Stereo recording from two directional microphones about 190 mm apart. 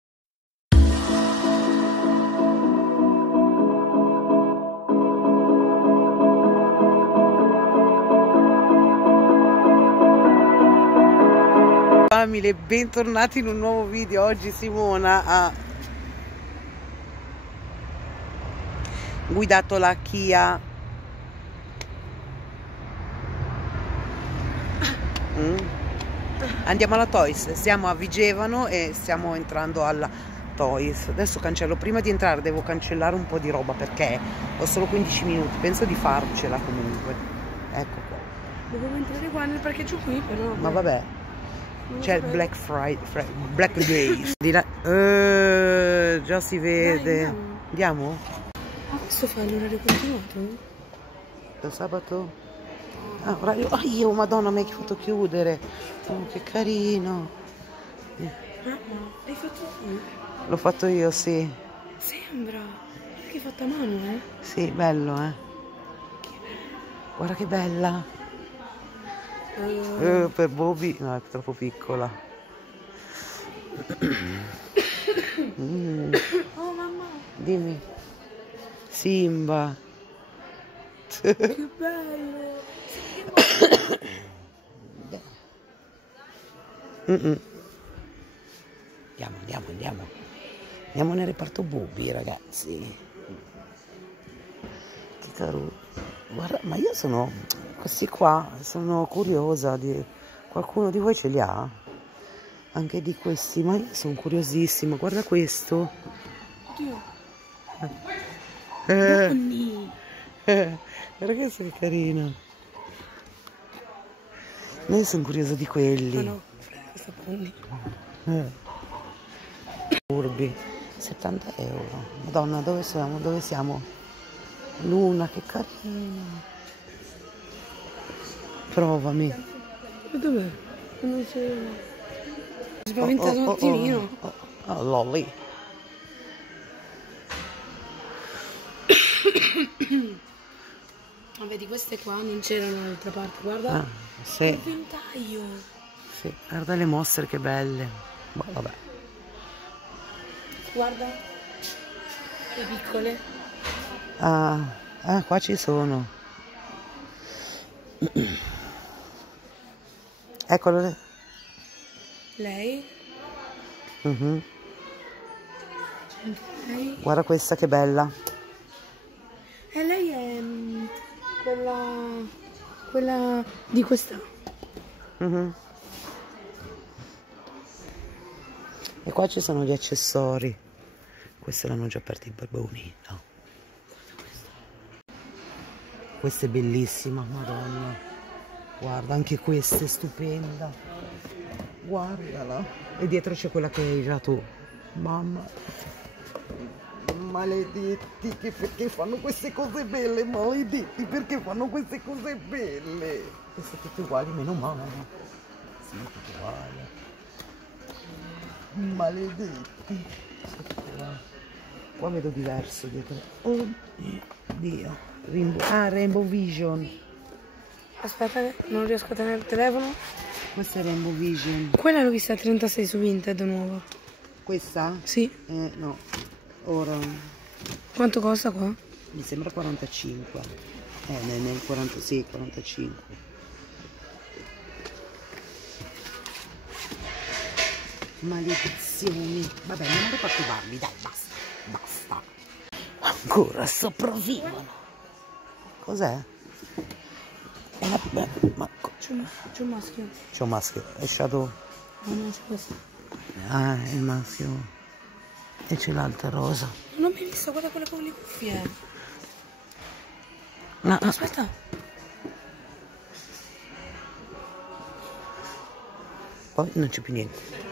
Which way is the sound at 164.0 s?
5° right (ahead or behind).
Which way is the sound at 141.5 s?
50° right (ahead or behind).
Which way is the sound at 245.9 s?
20° right (ahead or behind).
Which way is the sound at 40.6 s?
20° left (ahead or behind).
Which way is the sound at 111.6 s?
30° right (ahead or behind).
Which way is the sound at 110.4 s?
15° right (ahead or behind).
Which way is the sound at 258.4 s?
40° right (ahead or behind).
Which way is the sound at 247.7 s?
30° right (ahead or behind).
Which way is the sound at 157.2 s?
20° right (ahead or behind).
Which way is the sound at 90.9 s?
15° right (ahead or behind).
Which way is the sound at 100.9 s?
15° right (ahead or behind).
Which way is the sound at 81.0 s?
Centre (ahead or behind).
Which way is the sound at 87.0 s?
5° right (ahead or behind).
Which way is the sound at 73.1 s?
15° right (ahead or behind).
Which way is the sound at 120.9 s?
20° right (ahead or behind).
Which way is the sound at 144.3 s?
35° right (ahead or behind).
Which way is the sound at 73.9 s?
10° right (ahead or behind).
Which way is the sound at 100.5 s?
Centre (ahead or behind).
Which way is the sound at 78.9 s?
5° right (ahead or behind).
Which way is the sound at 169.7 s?
65° right (ahead or behind).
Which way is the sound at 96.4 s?
15° right (ahead or behind).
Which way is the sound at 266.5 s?
20° right (ahead or behind).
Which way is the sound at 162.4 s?
55° right (ahead or behind).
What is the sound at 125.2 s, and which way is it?
Speech, 10° right (ahead or behind).